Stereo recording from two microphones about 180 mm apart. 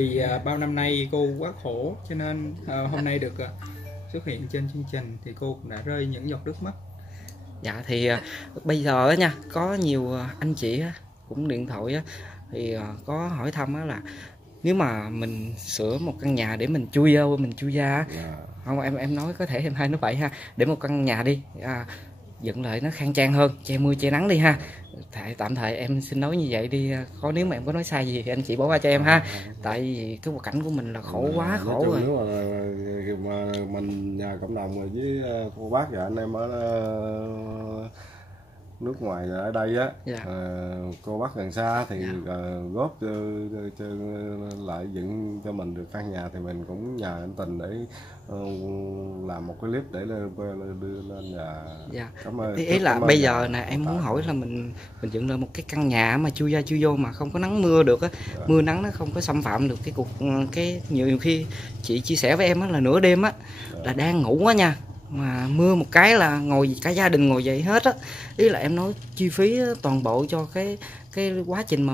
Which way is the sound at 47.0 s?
20° right (ahead or behind).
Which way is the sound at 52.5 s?
Centre (ahead or behind).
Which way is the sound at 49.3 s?
15° right (ahead or behind).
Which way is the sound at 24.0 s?
10° right (ahead or behind).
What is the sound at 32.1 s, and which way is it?
Speech, 60° right (ahead or behind).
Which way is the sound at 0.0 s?
40° left (ahead or behind).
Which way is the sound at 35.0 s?
30° right (ahead or behind).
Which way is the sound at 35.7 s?
20° right (ahead or behind).